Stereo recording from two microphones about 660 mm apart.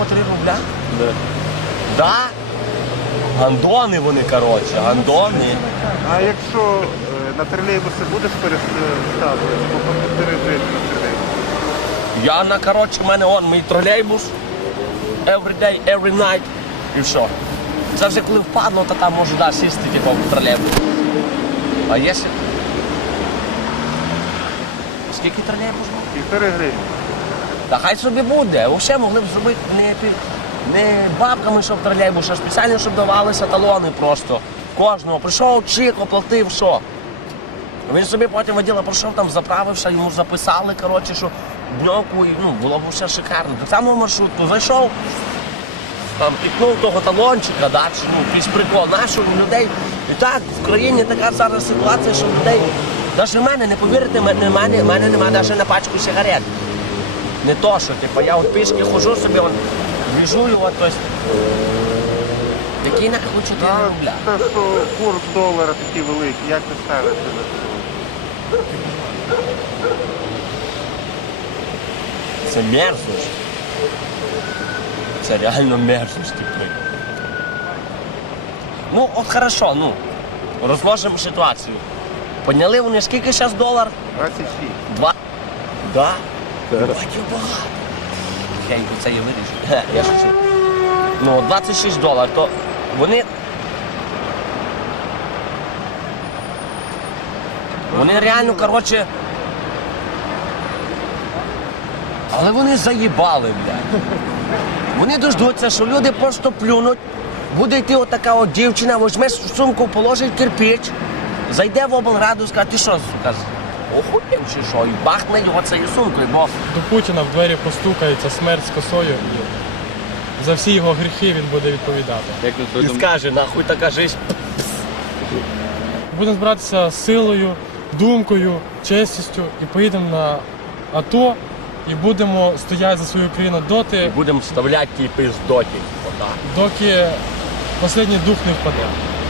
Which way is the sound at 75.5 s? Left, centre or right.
Right.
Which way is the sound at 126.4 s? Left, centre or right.
Right.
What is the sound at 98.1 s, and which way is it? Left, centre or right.
Speech, right.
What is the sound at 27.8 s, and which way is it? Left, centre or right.
Speech, right.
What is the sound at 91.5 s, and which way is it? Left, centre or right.
Speech, right.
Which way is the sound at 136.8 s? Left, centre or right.
Right.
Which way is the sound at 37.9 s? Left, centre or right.
Right.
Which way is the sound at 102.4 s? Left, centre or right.
Right.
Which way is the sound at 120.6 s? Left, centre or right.
Right.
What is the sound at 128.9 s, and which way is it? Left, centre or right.
Speech, right.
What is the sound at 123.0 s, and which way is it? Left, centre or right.
Speech, right.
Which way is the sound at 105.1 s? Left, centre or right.
Right.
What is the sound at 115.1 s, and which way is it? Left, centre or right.
Speech, right.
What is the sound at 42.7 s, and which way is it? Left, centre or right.
Speech, right.